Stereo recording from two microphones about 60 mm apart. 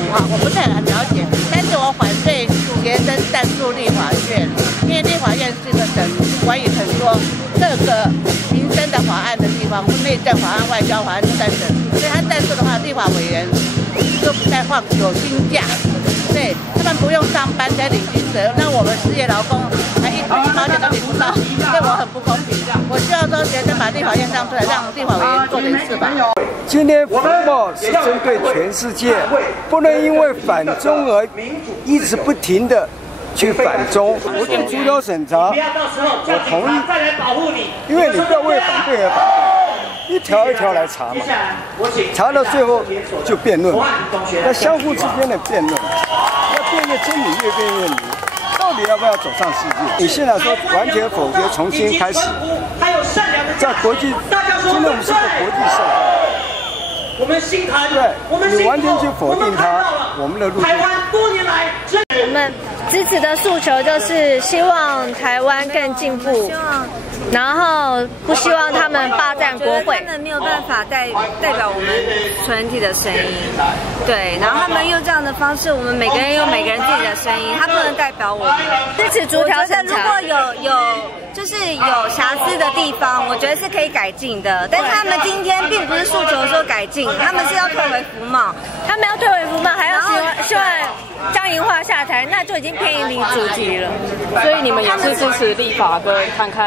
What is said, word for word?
啊，我不是很了解，但是我反对学生上诉立法院，因为立法院是个省，管理很多各个民生的法案的地方，内政法案、外交法案等等，所以他上诉的话，立法委员就不再放有薪假，对他们不用上班才领薪水，那我们失业劳工还一分一毛钱都领不到，对我很不公平。我希望说学生把立法院让出来，让立法委员做点事吧。今天服贸是针对全世界，不能因为反中而一直不停的去反中。我对逐条审查，我同意，因为你不要为反对而反对，一条一条来查嘛，查到最后就辩论，那相互之间的辩论，要辩越真理越辩越明。到底要不要走上世界？你现在说完全否决，重新开始，在国际，今天我们是个国际社会。我们心疼，对，你完全去否定它，我们的路。台湾多年来，我们支持的诉求就是希望台湾更进步，然后不希望他们霸占国会。他们没有办法代代表我们全体的声音，对，然后他们用这样的方式，我们每个人有每个人自己的声音，他不能代表我们。支持逐条审查，如果有有。就是有瑕疵的地方，我觉得是可以改进的。但是他们今天并不是诉求说改进，他们是要退回服贸，他们要退回服贸，还要希望希望江宜桦下台，那就已经偏离主题了。所以你们也是支持立法跟看看。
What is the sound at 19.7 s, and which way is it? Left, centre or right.
Music, right.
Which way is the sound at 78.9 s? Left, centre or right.
Left.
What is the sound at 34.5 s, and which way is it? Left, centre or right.
Speech, centre.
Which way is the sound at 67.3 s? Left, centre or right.
Centre.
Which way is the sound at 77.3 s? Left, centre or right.
Right.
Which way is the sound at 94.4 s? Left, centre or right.
Left.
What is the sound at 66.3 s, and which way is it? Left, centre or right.
Speech, right.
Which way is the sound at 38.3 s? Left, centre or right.
Right.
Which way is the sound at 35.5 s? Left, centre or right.
Right.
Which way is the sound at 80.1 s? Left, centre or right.
Right.